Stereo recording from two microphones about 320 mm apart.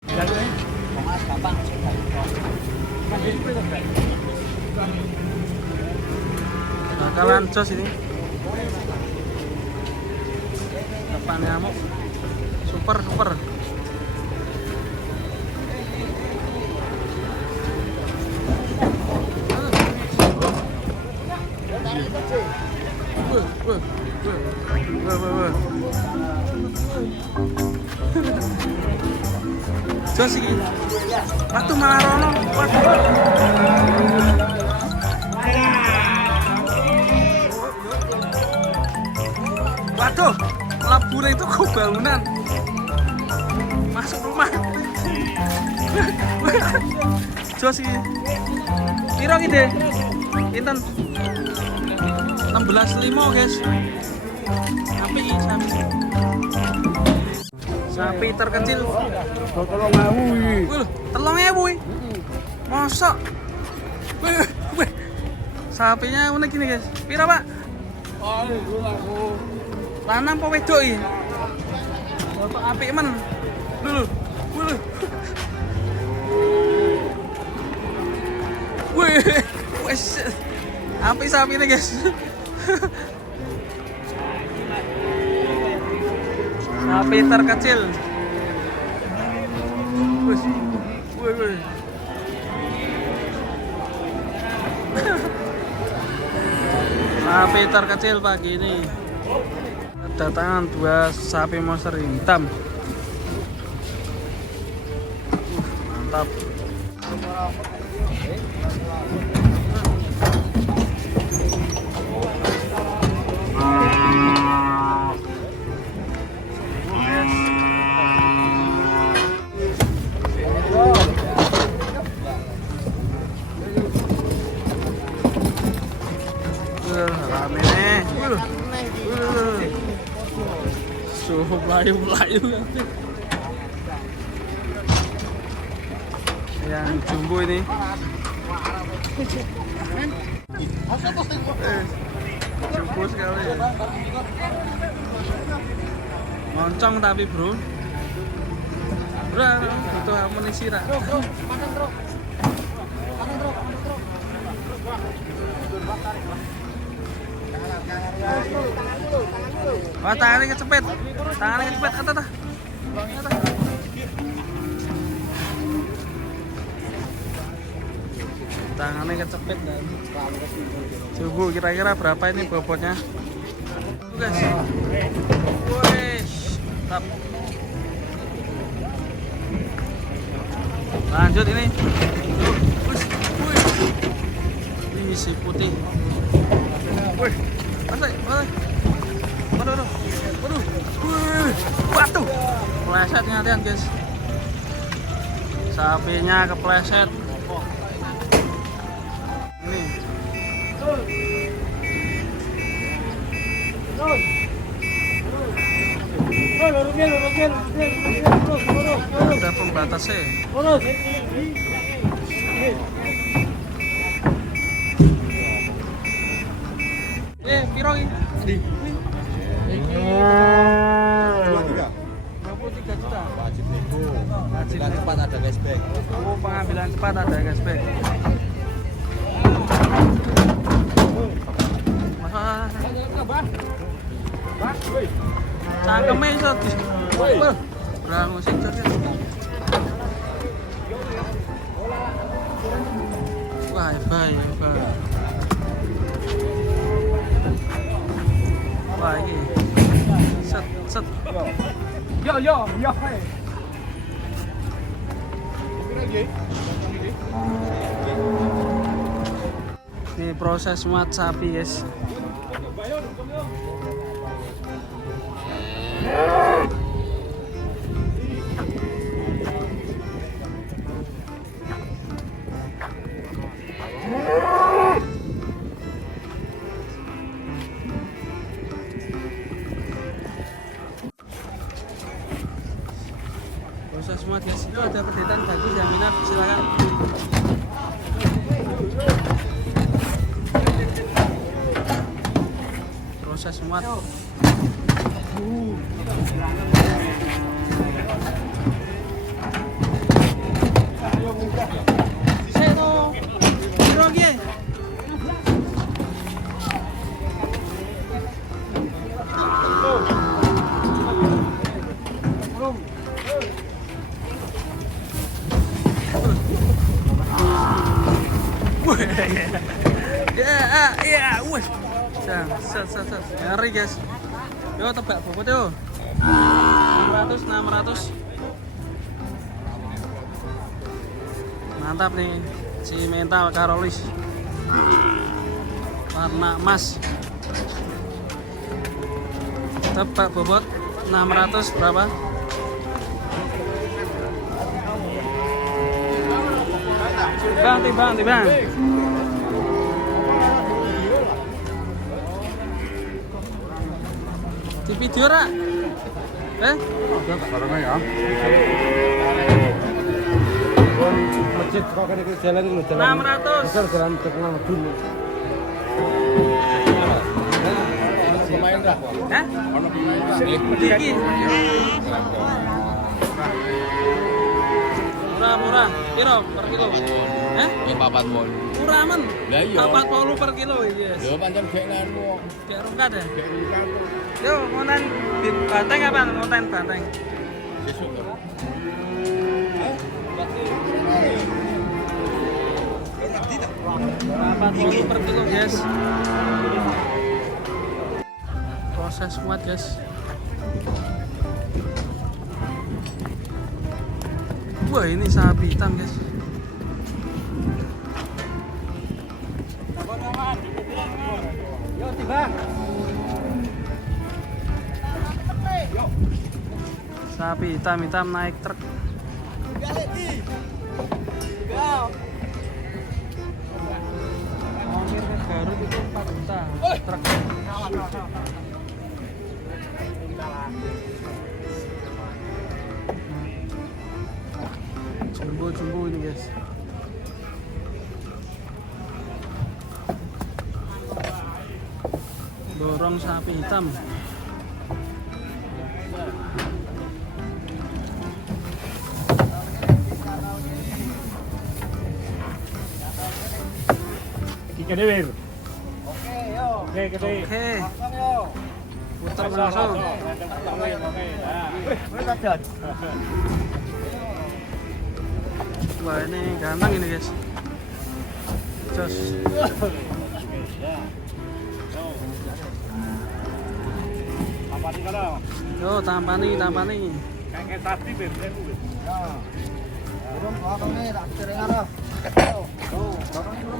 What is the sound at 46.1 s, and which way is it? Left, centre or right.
Music, centre.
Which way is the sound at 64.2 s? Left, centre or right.
Centre.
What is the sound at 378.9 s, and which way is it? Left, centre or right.
A man's voice, centre.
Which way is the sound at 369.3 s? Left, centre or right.
Centre.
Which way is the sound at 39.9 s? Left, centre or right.
Centre.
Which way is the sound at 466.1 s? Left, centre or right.
Centre.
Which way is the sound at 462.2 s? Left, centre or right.
Centre.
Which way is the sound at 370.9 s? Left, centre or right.
Centre.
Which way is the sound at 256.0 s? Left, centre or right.
Right.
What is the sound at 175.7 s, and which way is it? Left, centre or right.
Vehicle, centre.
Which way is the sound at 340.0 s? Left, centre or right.
Centre.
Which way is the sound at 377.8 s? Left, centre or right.
Centre.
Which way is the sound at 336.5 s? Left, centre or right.
Centre.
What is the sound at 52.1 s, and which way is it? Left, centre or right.
Music, centre.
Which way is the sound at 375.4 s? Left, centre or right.
Centre.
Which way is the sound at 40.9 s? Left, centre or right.
Centre.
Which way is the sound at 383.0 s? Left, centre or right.
Centre.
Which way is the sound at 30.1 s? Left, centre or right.
Centre.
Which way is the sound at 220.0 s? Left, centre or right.
Right.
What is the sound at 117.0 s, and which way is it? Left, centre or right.
Music, left.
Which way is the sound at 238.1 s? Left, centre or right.
Centre.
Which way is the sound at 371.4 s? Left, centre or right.
Left.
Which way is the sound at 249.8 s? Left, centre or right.
Right.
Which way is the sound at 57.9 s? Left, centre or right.
Centre.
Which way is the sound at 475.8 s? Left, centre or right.
Centre.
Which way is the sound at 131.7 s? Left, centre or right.
Centre.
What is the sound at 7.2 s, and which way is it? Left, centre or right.
Speech, centre.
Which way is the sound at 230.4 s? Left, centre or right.
Centre.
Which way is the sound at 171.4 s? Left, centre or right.
Centre.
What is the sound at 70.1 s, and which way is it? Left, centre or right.
Speech, centre.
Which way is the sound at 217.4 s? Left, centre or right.
Centre.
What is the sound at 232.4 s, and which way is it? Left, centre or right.
Music, centre.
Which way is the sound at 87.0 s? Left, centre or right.
Centre.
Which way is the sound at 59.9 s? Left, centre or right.
Centre.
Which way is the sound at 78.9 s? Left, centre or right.
Centre.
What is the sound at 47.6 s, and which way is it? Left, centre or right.
Speech, centre.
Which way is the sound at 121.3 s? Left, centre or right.
Centre.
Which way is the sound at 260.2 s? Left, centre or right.
Centre.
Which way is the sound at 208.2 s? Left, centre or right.
Centre.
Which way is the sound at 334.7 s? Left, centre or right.
Left.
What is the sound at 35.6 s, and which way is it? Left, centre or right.
Music, left.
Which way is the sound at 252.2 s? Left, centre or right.
Centre.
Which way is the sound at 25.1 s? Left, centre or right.
Centre.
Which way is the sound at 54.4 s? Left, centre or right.
Centre.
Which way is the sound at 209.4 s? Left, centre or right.
Centre.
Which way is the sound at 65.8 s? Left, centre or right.
Centre.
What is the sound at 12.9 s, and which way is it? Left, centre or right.
Speech, centre.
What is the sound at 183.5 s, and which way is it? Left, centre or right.
Vehicle, centre.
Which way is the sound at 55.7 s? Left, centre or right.
Centre.